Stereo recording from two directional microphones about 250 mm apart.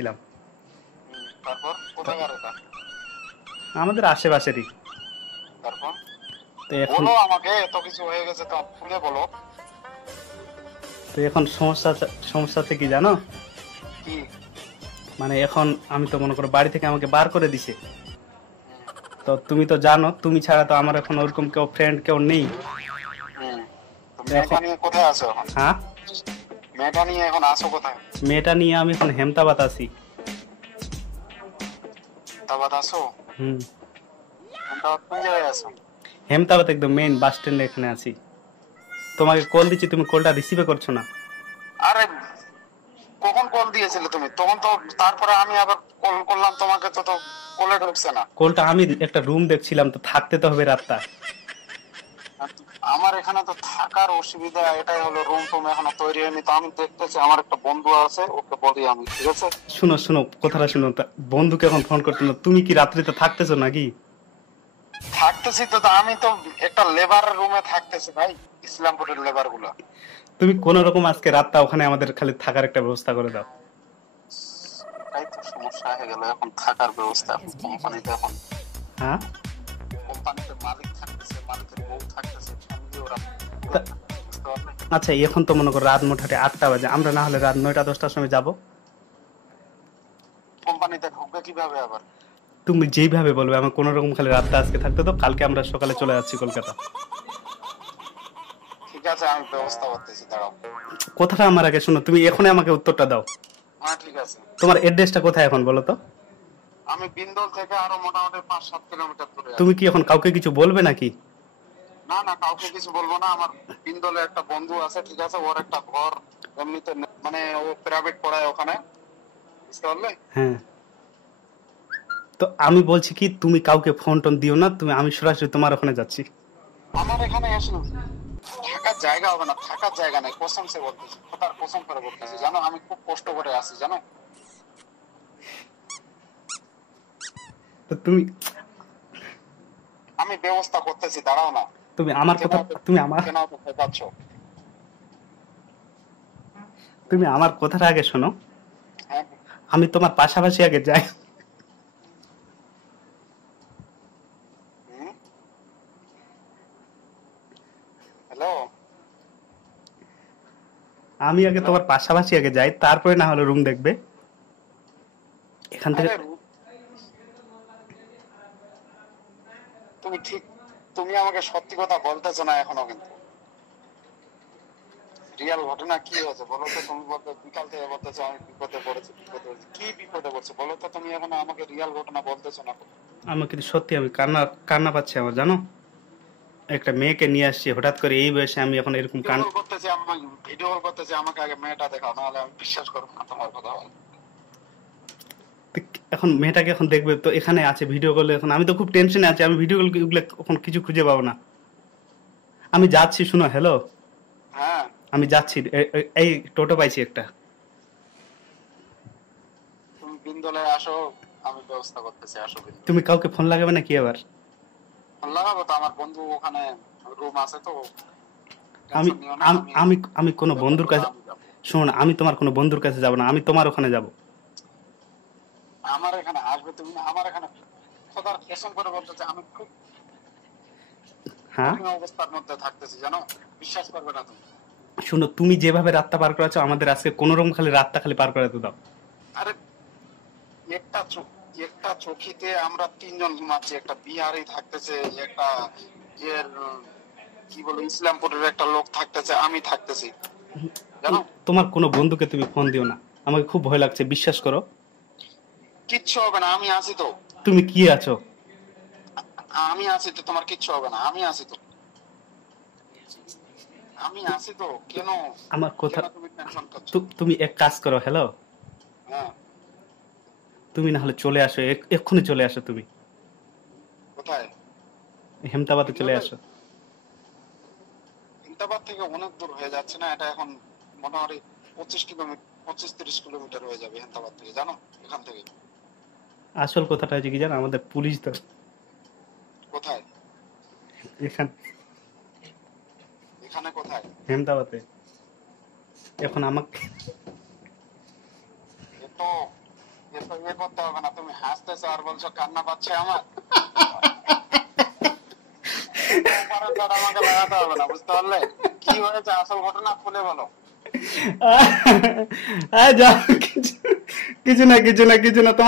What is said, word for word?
তারপর কোথাকার ওটা? আমাদের আশেপাশেরই। তারপর তো এখন বলো আমাকে, এত কিছু হয়ে গেছে তো খুলে বলো। তো এখন সমস্যা সমস্যাতে কি জানো? কি? মানে এখন আমি তো মনে করো বাড়ি থেকে আমাকে বার করে দিছে, তো তুমি তো জানো তুমি ছাড়া তো আমার এখন ওরকম কেউ ফ্রেন্ড কেউ নেই। মেয়েটা নিয়ে কোথায় আছো এখন? হ্যাঁ, মেয়েটা নিয়ে এখন আছো কোথায়? মেয়েটা নিয়ে আমি এখন হেমতাবাদ আছি। হেমতাবাদ আছো? হুম। হেমতাবাদ কোন জায়গায় আছো? হেমতাবাদ একদম মেইন বাস স্ট্যান্ডে এখানে আছি। তোমাকে কল দিচ্ছি, তুমি কলটা রিসিভ করছো না। আরে কখন কল দিয়েছিলে তুমি? তখন তো তারপরে আমি আবার কল করলাম তোমাকে, তো তো কলে ঢুকছে না। কলটা আমি একটা রুম দেখছিলাম, তো থাকতে তো হবে রাতটা। আমার এখানে তো থাকার অসুবিধা, এটাই হলো রুম টুম এখনো তৈরি হয়নি। তো আমি দেখতেছি আমার একটা বন্ধু আছে, ওকে বলি আমি, ঠিক আছে? শুনো শুনো কথাটা শুনো, বন্ধুকে এখন ফোন করতে না। তুমি কি রাত্রিতে থাকতেছো নাকি? থাকতেছি তো, আমি তো একটা লেবারের রুমে থাকতেছি ভাই, ইসলামপুরের লেবার গুলো। তুমি কোন রকম আজকে রাতটা ওখানে আমাদের খালি থাকার একটা ব্যবস্থা করে দাও। তাই তো সমস্যা হয়ে গেল এখন থাকার ব্যবস্থা। কোম্পানিতে এখন হ্যাঁ কোম্পানিতে মালিক থাকতেছে, মালিকের বউ থাকতেছে, সঙ্গে ওরা। আচ্ছা এখন তো মনে করো রাত মোটামুটি আটটা বাজে, আমরা না হলে রাত নয়টা দশটার সময় যাব। কোম্পানিতে ঢুকবে কিভাবে আবার? তুমি যেইভাবে বলবে, আমার কোন রকম খালি রাতটা আজকে থাকতে তো, কালকে আমরা সকালে চলে যাচ্ছি কলকাতা। ঠিক আছে আমি ব্যবস্থা করতেছি, দাঁড়াও। কথাটা আমার আগে শুনো, তুমি এখনই আমাকে উত্তরটা দাও। হ্যাঁ ঠিক আছে। তোমার অ্যাড্রেসটা কোথায় এখন বলো তো? আমি বিন্দল থেকে আরো মোটামুটি পাঁচ সাত কিলোমিটার দূরে আছি। তুমি কি এখন কাউকে কিছু বলবে নাকি? না না কাউকে কিছু বলবো না। আমার বিন্দলে একটা বন্ধু আছে, ঠিক আছে? ওর একটা ঘর এমনিতে মানে ও প্রাইভেট পড়ায় ওখানে, বুঝতে পারলে? হ্যাঁ। তো আমি বলছি কি তুমি কাউকে ফোন টোন দিও না, তুমি আমি সরাসরি তোমার ওখানে যাচ্ছি। আমার এখানে এসো, থাকার জায়গা হবে না, থাকার জায়গা নাই, কসম সে বলতেছি, খোদার কসম করে বলতেছি, জানো আমি খুব কষ্ট করে আছি, জানো? তো তুমি আমি ব্যবস্থা করতেছি, দাঁড়াও না। তুমি আমার কথা তুমি আমার কেন কথা পাচ্ছ? তুমি আমার কথাটা আগে শোনো। হ্যাঁ আমি তোমার পাশাপাশি আগে যাই। হ্যালো, আমি আগে তোমার পাশাপাশি আগে যাই, তারপরে না হলে রুম দেখবে। এখান থেকে তুমি ঠিক তুমি আমাকে সত্যি কথা বলতেছো না এখনো, কিন্তু রিয়েল ঘটনা কি হয়েছে বলো তো। তুমি বলতে বিকাল থেকে বলতেছো আমি বিপদে পড়েছি, বিপদে কি বিপদে পড়ছো বলো তো। তুমি এখনো আমাকে রিয়েল ঘটনা বলতেছো না। আমি কিন্তু সত্যি আমি কান্না কান্না পাচ্ছি আমার, জানো একটা মেয়েকে নিয়ে আসছি হঠাৎ করে এই বয়সে, আমি এখন এরকম কান্না করতেছি। আমি ভিডিও কল করতেছি, আমাকে আগে মেয়েটা দেখাও, নাহলে আমি বিশ্বাস করব না তোমার কথা। এখন মেয়েটাকে এখন দেখবে তো, এখানে আছে ভিডিও কলে। এখন আমি তো খুব টেনশনে আছি, আমি ভিডিও কল এখন কিছু খুঁজে পাবো না। আমি যাচ্ছি, শুনো। হ্যালো, হ্যাঁ আমি যাচ্ছি, এই টোটো পাইছি একটা। তুমি বিন্দলে আসো, আমি ব্যবস্থা করতেছি, আসো। তুমি কাউকে ফোন লাগাবে না কি আবার? ফোন লাগাবো তো, আমার বন্ধু ওখানে রুম আছে তো। আমি আমি আমি কোন বন্ধুর কাছে, শোন আমি তোমার কোন বন্ধুর কাছে যাব না, আমি তোমার ওখানে যাব। আমার এখানে আসবে তুমি? আমার এখানে খোদার কসম করে বলতেছি আমি খুব হ্যাঁ অবস্থার মধ্যে থাকতেছি, জানো, বিশ্বাস করবে না তুমি। শুনো, তুমি যেভাবে রাতটা পার করাছো, আমাদের আজকে কোন রকম খালি রাতটা খালি পার করাতে দাও। আরে একটা চোখ একটা চোখিতে আমরা তিনজন ঘুমাচ্ছি, একটা বিহারি থাকতেছে, একটা এর কি বলে ইসলামপুরের একটা লোক থাকতেছে, আমি থাকতেছি, জানো। তোমার কোন বন্ধুকে তুমি ফোন দিও না, আমাকে খুব ভয় লাগছে, বিশ্বাস করো। কিচ্ছু হবে না, আমি আছি তো। তুমি কি আছো? আমি আছি তো, তোমার কিচ্ছু হবে না, আমি আছি তো, আমি আছি তো। কেন আমার কথা তুমি টেনশন করছো? তুমি এক কাজ করো। হ্যালো, হ্যাঁ তুমি না হলে চলে আসো, এক্ষুনি চলে আসো। তুমি কোথায়? হেমতাবাদে চলে আসো। হেমতাবাদ থেকে অনেক দূর হয়ে যাচ্ছে না? এটা এখন মোটামুটি পঁচিশ কিলোমিটার পঁচিশ তিরিশ কিলোমিটার হয়ে যাবে হেমতাবাদ থেকে, জানো, এখান থেকে। আসল কথাটা হচ্ছে কি জানো, আমাদের পুলিশ তো কোথায়? এখানে। এখানে কোথায়? হেমতাবাদে। এখন আমাকে এতো এতো ইয়ে করতে হবে না। তুমি হাসতেছো আর বলছো কান্না পাচ্ছে আমার। আমাকে লাগাতে হবে না, বুঝতে পারলে? কি হয়েছে আসল ঘটনা খুলে বলো। কিছু না কিছু না কিছু না তোমার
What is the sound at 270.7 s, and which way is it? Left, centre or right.
Speech, left.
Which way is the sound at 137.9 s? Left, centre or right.
Centre.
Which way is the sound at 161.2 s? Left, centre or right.
Centre.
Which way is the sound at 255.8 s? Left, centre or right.
Left.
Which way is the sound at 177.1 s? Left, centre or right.
Left.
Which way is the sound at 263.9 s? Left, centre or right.
Left.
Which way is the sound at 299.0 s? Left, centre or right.
Left.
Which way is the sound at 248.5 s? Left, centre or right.
Left.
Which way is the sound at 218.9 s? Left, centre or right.
Left.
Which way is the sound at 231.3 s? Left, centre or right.
Left.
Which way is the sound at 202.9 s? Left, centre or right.
Left.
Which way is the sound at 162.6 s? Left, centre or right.
Left.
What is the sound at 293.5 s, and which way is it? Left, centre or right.
Speech, left.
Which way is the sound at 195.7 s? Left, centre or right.
Left.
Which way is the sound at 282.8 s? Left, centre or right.
Left.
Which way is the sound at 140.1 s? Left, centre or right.
Centre.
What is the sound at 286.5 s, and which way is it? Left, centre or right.
Speech, left.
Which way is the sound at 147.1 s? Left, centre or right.
Centre.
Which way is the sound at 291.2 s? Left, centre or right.
Left.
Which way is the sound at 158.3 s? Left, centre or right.
Centre.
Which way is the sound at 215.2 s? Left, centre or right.
Left.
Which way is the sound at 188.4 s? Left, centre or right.
Left.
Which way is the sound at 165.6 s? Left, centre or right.
Centre.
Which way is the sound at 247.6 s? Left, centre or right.
Left.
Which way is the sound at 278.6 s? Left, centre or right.
Left.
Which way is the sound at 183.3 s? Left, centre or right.
Left.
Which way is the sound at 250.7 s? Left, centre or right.
Left.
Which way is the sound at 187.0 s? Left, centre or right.
Left.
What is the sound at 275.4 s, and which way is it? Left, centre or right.
Speech, left.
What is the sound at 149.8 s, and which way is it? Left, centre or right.
A man's voice, left.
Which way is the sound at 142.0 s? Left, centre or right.
Left.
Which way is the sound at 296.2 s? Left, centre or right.
Left.